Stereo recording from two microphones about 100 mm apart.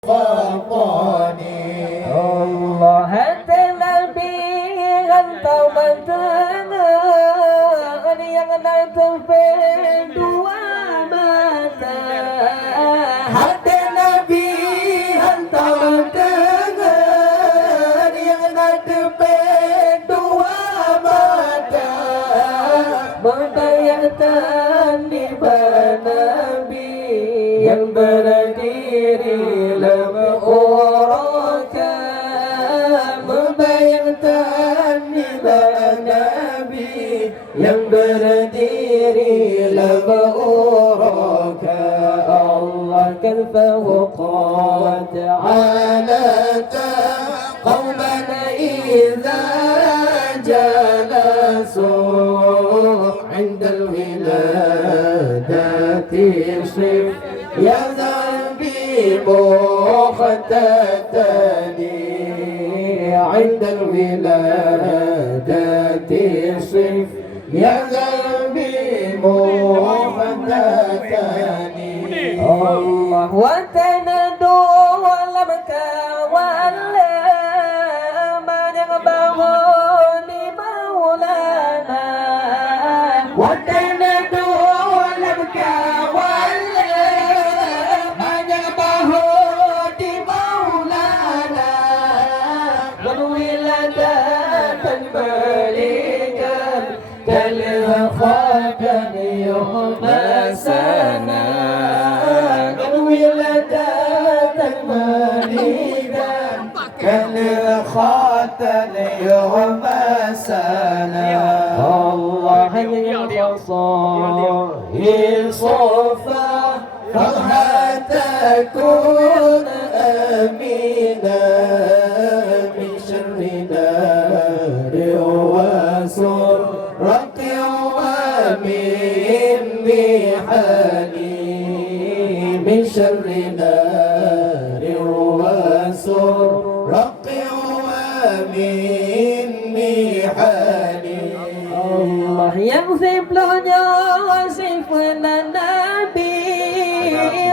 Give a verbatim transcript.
فقني الله Nabi engkau mendengar yang terfeng dua mata hati Nabi engkau mendengar yang terfeng dua mata mengayatan di Nabi yang berdiri lemah oraka membayangkan nibat Nabi yang berdiri lemah oraka Allah kan fawqa ta'alata qawman idza jalasu 'inda al-wiladati shif ya Nabi mukhtatani 'inda al-wiladati shif ya Nabi mukhtatani Allah wa tanadu walam kawalla man yaghbahuni maulana wa tanadu walam kawalla خاتم يوم سنة ولدت المليدة كان خاتم يوم سنة الله يخصه صفا فلا تكون أمينا من شر نار وسر من محالي من شر نار وسرق ومن محالي الله يغفر لنا وصفنا النبي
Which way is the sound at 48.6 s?
45° left (ahead or behind).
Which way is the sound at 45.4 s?
50° left (ahead or behind).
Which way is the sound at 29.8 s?
35° left (ahead or behind).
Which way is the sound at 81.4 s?
Centre (ahead or behind).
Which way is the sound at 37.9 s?
45° left (ahead or behind).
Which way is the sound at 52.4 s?
60° left (ahead or behind).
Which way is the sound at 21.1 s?
50° left (ahead or behind).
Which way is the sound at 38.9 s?
50° left (ahead or behind).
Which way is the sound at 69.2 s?
25° left (ahead or behind).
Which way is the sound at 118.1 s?
55° left (ahead or behind).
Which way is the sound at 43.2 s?
50° left (ahead or behind).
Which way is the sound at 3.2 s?
45° left (ahead or behind).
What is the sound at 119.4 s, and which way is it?
Music, 60° left (ahead or behind).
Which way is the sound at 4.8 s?
50° left (ahead or behind).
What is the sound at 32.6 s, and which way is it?
Music, 45° left (ahead or behind).